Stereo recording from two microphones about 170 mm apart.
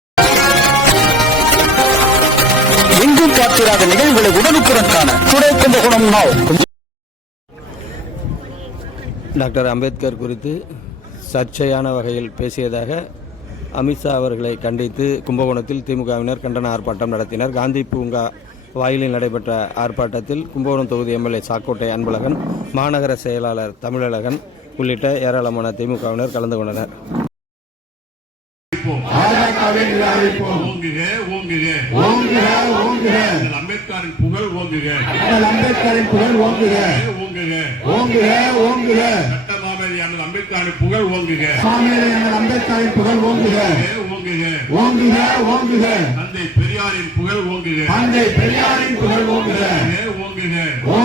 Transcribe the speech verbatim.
எங்கும் காத்திராத நிகழ்வுகளை உடனுக்குடன் காண டுடே கும்பகோணம் நாவ். டாக்டர் அம்பேத்கர் குறித்து சர்ச்சையான வகையில் பேசியதாக அமித்ஷா அவர்களை கண்டித்து கும்பகோணத்தில் திமுகவினர் கண்டன ஆர்ப்பாட்டம் நடத்தினர். காந்தி பூங்கா வாயிலில் நடைபெற்ற ஆர்ப்பாட்டத்தில் கும்பகோணம் தொகுதி எம்எல்ஏ சாக்கோட்டை அன்பழகன், மாநகர செயலாளர் தமிழழகன் உள்ளிட்ட ஏராளமான திமுகவினர் கலந்து கொண்டனர். அம்பேத்கரின் புகழ் ஓங்குக, அம்பேத்கரின் புகழ் ஓங்குக, ஓங்குக, ஓங்குக, ஓங்குக. சட்டமாமேதையான அம்பேத்கரின் புகழ் ஓங்குக, மாமேதையான அம்பேத்கரின் புகழ் ஓங்குக, ஓங்குக, ஓங்குக, ஓங்குக. தந்தை பெரியாரின் புகழ் ஓங்குக, தந்தை பெரியாரின் புகழ் ஓங்குக, ஓங்குக.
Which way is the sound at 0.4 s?
Centre (ahead or behind).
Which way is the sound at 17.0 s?
50° left (ahead or behind).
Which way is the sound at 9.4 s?
45° left (ahead or behind).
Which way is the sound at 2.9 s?
Centre (ahead or behind).